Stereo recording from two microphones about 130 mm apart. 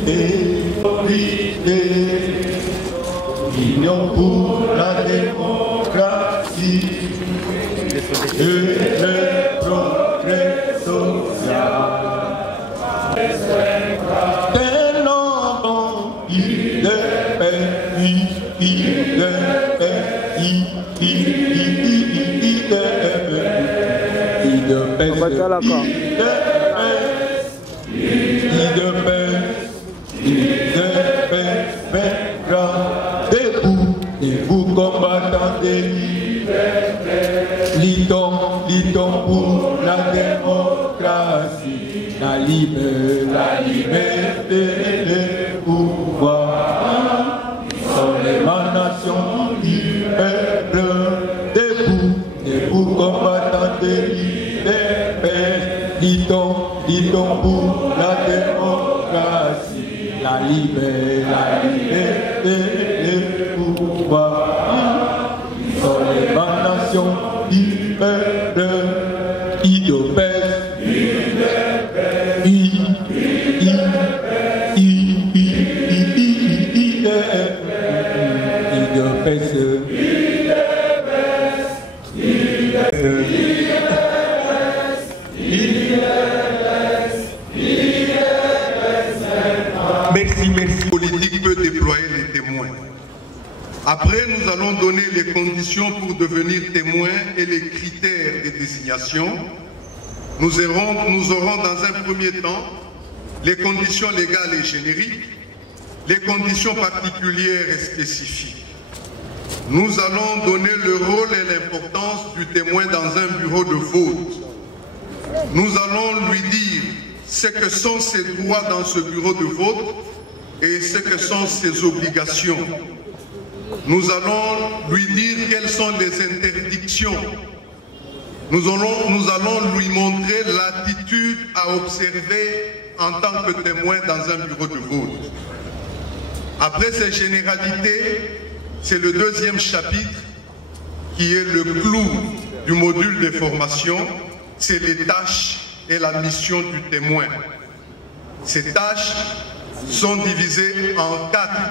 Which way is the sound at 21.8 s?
40° left (ahead or behind).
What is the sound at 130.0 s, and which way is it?
A man's voice, 35° left (ahead or behind).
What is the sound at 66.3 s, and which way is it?
Mantra, 40° left (ahead or behind).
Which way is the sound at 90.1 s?
15° right (ahead or behind).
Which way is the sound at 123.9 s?
35° left (ahead or behind).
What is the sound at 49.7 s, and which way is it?
Mantra, 35° left (ahead or behind).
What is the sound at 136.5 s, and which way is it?
A man's voice, 35° left (ahead or behind).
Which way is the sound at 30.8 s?
40° left (ahead or behind).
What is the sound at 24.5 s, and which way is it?
Music, 40° left (ahead or behind).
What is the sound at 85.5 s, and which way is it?
Chant, 40° left (ahead or behind).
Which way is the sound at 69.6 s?
35° left (ahead or behind).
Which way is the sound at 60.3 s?
40° left (ahead or behind).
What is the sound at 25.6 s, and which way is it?
A man's voice, 35° left (ahead or behind).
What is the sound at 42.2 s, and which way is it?
Speech, 40° left (ahead or behind).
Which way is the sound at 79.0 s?
40° left (ahead or behind).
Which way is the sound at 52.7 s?
40° left (ahead or behind).